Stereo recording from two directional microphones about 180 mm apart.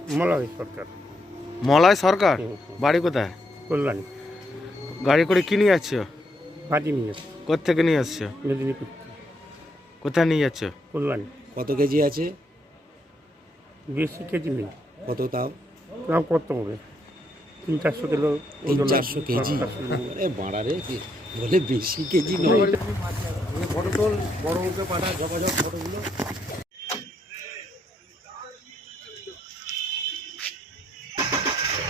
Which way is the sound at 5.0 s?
Centre (ahead or behind).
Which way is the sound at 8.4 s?
15° right (ahead or behind).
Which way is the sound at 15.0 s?
55° right (ahead or behind).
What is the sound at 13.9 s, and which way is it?
Speech, 10° right (ahead or behind).